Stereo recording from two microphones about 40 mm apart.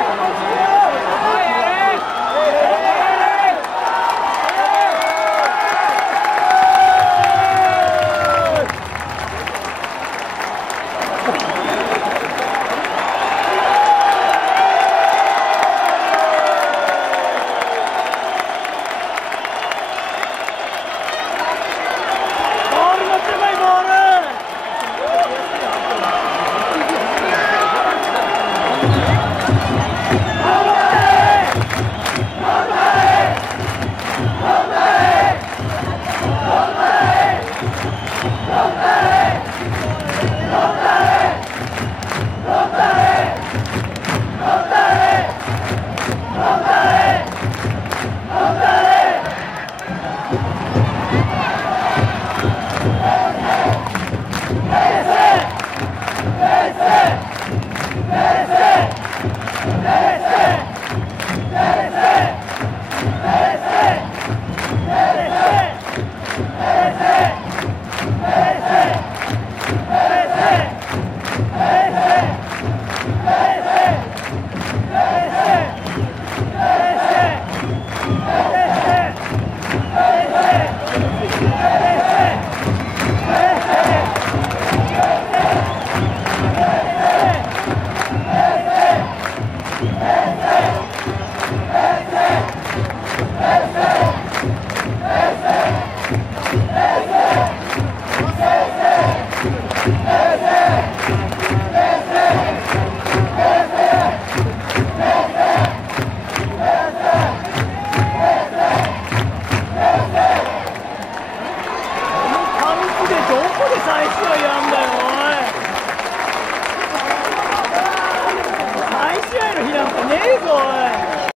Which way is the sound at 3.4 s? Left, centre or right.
Left.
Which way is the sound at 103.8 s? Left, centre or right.
Centre.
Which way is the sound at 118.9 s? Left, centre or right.
Left.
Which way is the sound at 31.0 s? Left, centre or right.
Left.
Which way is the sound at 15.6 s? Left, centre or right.
Right.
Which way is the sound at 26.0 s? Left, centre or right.
Centre.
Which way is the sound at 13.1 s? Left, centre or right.
Centre.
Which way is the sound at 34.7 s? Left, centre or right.
Right.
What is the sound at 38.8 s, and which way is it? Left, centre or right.
Crowd, centre.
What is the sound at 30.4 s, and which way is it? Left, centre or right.
Crowd, centre.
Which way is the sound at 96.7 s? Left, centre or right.
Centre.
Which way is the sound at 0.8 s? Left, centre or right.
Centre.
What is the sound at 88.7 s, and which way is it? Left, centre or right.
Crowd, left.